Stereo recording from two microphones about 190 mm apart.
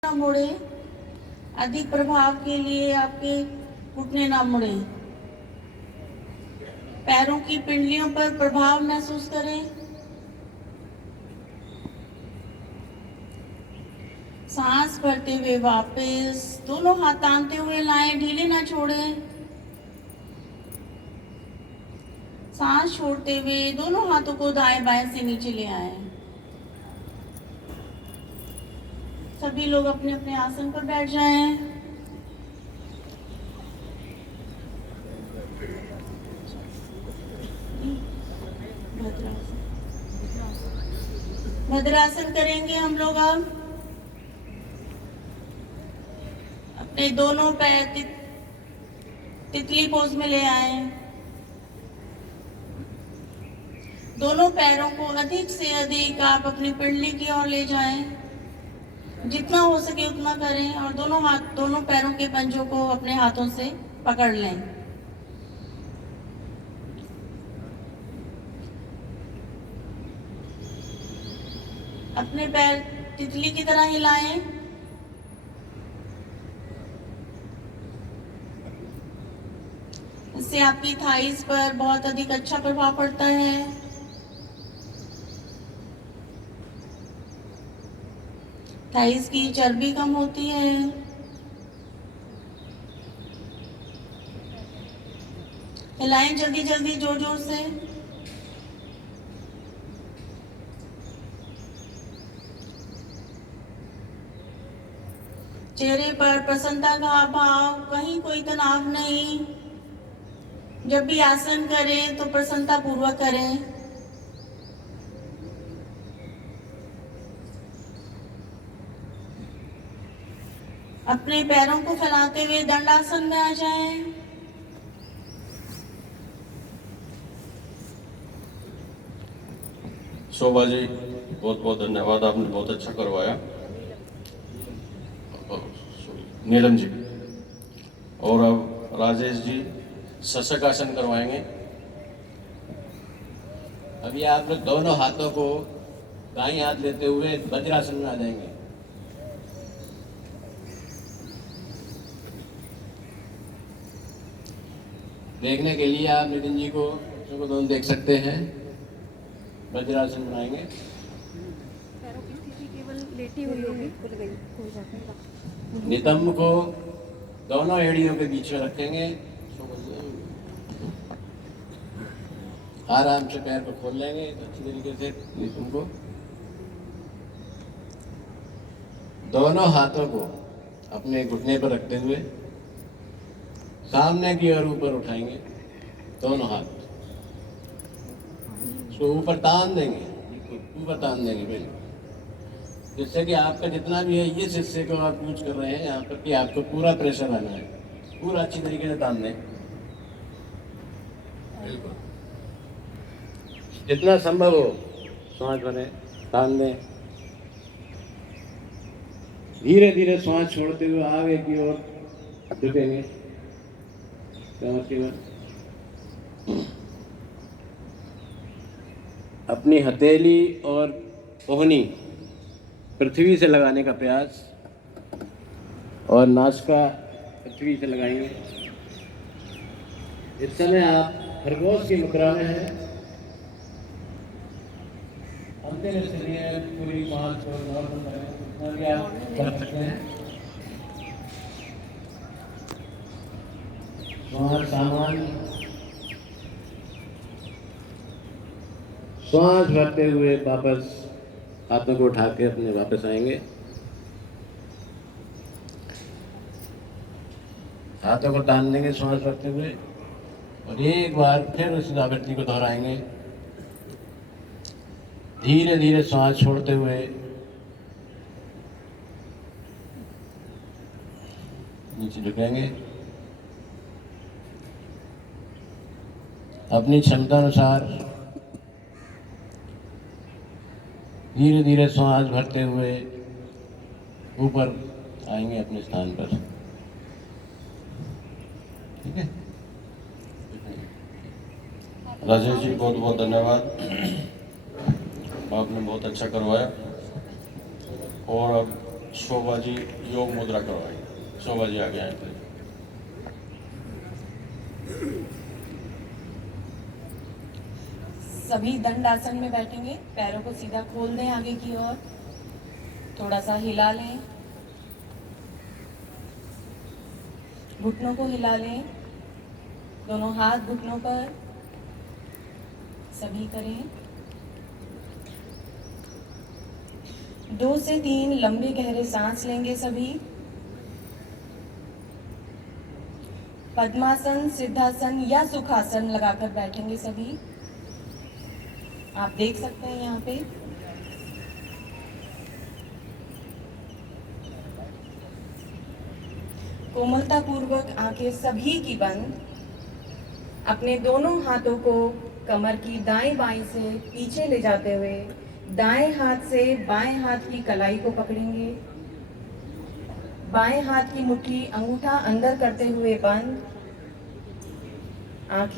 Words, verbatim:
ना मोड़े, अधिक प्रभाव के लिए आपके घुटने ना मुड़े। पैरों की पिंडलियों पर प्रभाव महसूस करें। सांस भरते हुए वापस दोनों हाथ तानते हुए लाएं, ढीले ना छोड़ें। सांस छोड़ते हुए दोनों हाथों को दाएं बाएं से नीचे ले आएं। सभी लोग अपने अपने आसन पर बैठ जाएं। भद्रासन करेंगे हम लोग। अब अपने दोनों पैर ति, तितली पोज में ले आए। दोनों पैरों को अधिक से अधिक आप अपनी पिंडली की ओर ले जाएं। जितना हो सके उतना करें और दोनों हाथ दोनों पैरों के पंजों को अपने हाथों से पकड़ लें। अपने पैर तितली की तरह हिलाएं। इससे आपकी थाइस पर बहुत अधिक अच्छा प्रभाव पड़ता है। थाइस की चर्बी कम होती है। हिलाएं जल्दी जल्दी, जोर जोर से। चेहरे पर प्रसन्नता का भाव, कहीं कोई तनाव नहीं। जब भी आसन करें तो प्रसन्नता पूर्वक करें। अपने पैरों को फैलाते हुए दंडासन में आ जाएं। शोभा जी, बहुत बहुत धन्यवाद, आपने बहुत अच्छा करवाया। नीलम जी और अब राजेश जी शशक आसन करवाएंगे। अभी आप लोग दोनों हाथों को दाईं हाथ लेते हुए वज्रासन में आ जाएंगे। देखने के लिए आप नितिन जी को को दोनों देख सकते हैं। वज्रासन बनाएंगे। पैरों की स्थिति केवल लेटी हुई होगी। नितंब को दोनों एड़ियों के बीच में रखेंगे। आराम से पैर को खोल लेंगे अच्छी तरीके से। नितंब को दोनों हाथों को अपने घुटने पर रखते हुए सामने की ओर ऊपर उठाएंगे दोनों हाथ, उसको ऊपर तान देंगे, ऊपर तान देंगे बिल्कुल, जिससे कि आपका जितना भी है इस हिस्से को आप यूज कर रहे हैं यहाँ पर कि आपको पूरा प्रेशर आना है, पूरा अच्छी तरीके से तान दें बिल्कुल, जितना संभव हो सांस भरें, तान दें, धीरे धीरे सांस छोड़ते हुए आगे की ओर झुकेंगे कमर की ओर, अपनी हथेली और कोहनी पृथ्वी से लगाने का प्रयास, और नासिका पृथ्वी से लगाएंगे। इस समय आप खरगोश की मुद्रा में हैं, अंतिम इसलिए पूरी सांस को नॉर्मल करें, जितना भी आप कर सकते हैं। श्वास सामान्य, श्वास भरते हुए वापस हाथों को उठा के अपने वापस आएंगे, हाथों को तान देंगे श्वास भरते हुए, और एक बार फिर उस आवृत्ति को दोहराएंगे, धीरे धीरे श्वास छोड़ते हुए नीचे झुकेंगे, अपनी क्षमता अनुसार धीरे धीरे श्वास भरते हुए ऊपर आएंगे अपने स्थान पर, ठीक है। राजेश जी बहुत बहुत धन्यवाद, आपने बहुत अच्छा करवाया। और अब शोभा जी योग मुद्रा करवाई, शोभा जी आगे आए थे। सभी दंड आसन में बैठेंगे, पैरों को सीधा खोल दें आगे की ओर, थोड़ा सा हिला लें, घुटनों को हिला लें, दोनों हाथ घुटनों पर, सभी करें। दो से तीन लंबे गहरे सांस लेंगे सभी। पद्मासन, सिद्धासन या सुखासन लगाकर बैठेंगे सभी, आप देख सकते हैं यहाँ पे। कोमलता पूर्वक आंखें सभी की बंद, अपने दोनों हाथों को कमर की दाएं बाएं से पीछे ले जाते हुए दाएं हाथ से बाएं हाथ की कलाई को पकड़ेंगे, बाएं हाथ की मुट्ठी अंगूठा अंदर करते हुए बंद, आंखें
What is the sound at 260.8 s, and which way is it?
Speech, 30° left (ahead or behind).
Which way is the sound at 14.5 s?
30° left (ahead or behind).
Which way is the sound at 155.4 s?
30° left (ahead or behind).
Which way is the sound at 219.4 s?
15° right (ahead or behind).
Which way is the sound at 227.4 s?
60° left (ahead or behind).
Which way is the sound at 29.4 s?
30° left (ahead or behind).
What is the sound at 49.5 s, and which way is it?
A woman's voice, 30° left (ahead or behind).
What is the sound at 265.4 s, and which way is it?
Speech, 30° left (ahead or behind).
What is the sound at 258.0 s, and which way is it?
A man's voice, 55° left (ahead or behind).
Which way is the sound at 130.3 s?
25° left (ahead or behind).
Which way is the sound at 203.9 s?
5° right (ahead or behind).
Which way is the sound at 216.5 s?
30° right (ahead or behind).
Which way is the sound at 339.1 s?
30° left (ahead or behind).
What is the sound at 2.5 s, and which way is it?
A woman's voice, 30° left (ahead or behind).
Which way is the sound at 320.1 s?
30° left (ahead or behind).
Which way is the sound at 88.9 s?
30° left (ahead or behind).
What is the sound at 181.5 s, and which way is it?
A man's voice, 30° left (ahead or behind).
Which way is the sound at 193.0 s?
30° left (ahead or behind).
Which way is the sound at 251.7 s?
65° left (ahead or behind).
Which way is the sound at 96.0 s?
30° left (ahead or behind).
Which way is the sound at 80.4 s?
25° left (ahead or behind).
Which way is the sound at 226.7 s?
40° left (ahead or behind).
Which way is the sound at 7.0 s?
30° left (ahead or behind).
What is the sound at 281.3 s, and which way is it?
A man's voice, 30° left (ahead or behind).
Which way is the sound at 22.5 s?
30° left (ahead or behind).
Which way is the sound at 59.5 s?
30° left (ahead or behind).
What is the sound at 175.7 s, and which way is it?
A man's voice, 30° left (ahead or behind).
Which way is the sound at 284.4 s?
30° left (ahead or behind).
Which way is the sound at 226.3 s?
25° left (ahead or behind).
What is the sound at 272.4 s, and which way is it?
A man's voice, 30° left (ahead or behind).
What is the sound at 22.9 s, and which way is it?
Speech, 30° left (ahead or behind).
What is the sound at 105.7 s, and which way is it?
A woman's voice, 30° left (ahead or behind).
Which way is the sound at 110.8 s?
30° left (ahead or behind).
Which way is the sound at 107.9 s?
30° left (ahead or behind).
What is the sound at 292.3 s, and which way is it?
A man's voice, 30° left (ahead or behind).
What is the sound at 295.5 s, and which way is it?
A man's voice, 30° left (ahead or behind).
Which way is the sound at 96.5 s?
30° left (ahead or behind).